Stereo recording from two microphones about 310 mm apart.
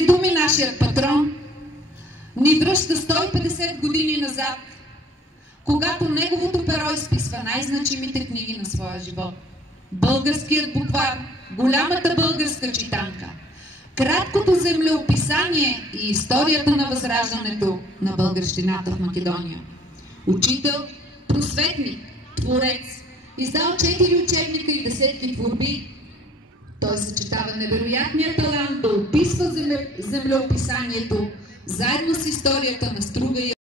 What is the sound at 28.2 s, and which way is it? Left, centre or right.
Music, centre.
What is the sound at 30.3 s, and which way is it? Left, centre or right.
Speech, centre.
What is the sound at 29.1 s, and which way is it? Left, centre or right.
A woman's voice, centre.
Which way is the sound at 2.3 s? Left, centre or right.
Centre.